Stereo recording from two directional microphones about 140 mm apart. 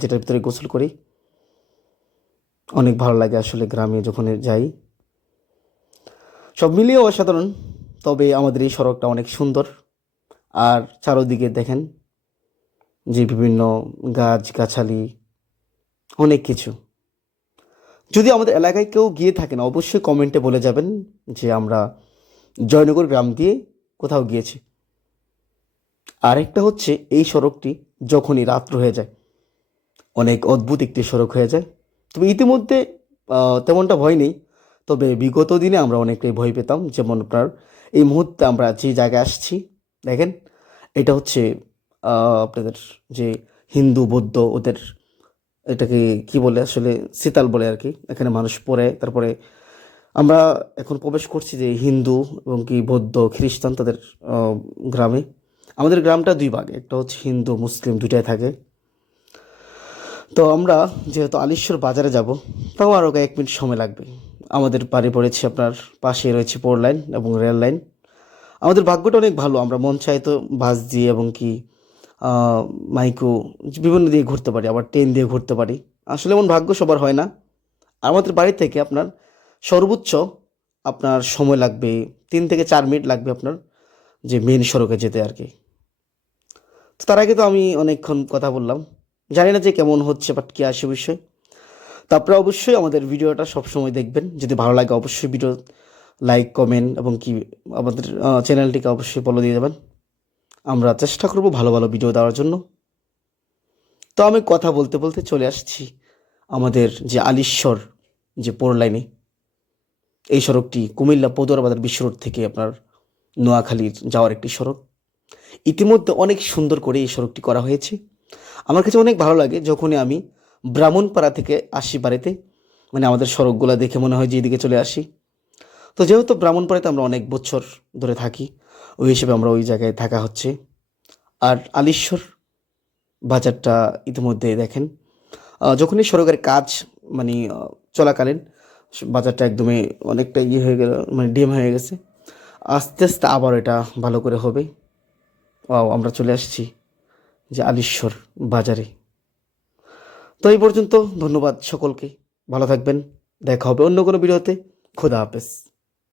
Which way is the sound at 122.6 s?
10° right (ahead or behind).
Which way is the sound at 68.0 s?
Centre (ahead or behind).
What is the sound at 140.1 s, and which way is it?
Speech, 20° left (ahead or behind).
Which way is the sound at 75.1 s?
5° left (ahead or behind).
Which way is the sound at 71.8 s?
5° right (ahead or behind).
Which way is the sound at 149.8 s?
10° left (ahead or behind).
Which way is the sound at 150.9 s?
5° left (ahead or behind).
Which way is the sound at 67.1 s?
10° left (ahead or behind).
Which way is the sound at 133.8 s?
Centre (ahead or behind).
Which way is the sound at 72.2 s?
5° left (ahead or behind).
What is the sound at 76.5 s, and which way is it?
Speech, 15° left (ahead or behind).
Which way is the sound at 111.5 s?
5° left (ahead or behind).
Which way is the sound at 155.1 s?
15° left (ahead or behind).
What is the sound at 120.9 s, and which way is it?
A man's voice, 5° right (ahead or behind).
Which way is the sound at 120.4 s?
5° right (ahead or behind).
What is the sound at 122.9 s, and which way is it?
A man's voice, 5° left (ahead or behind).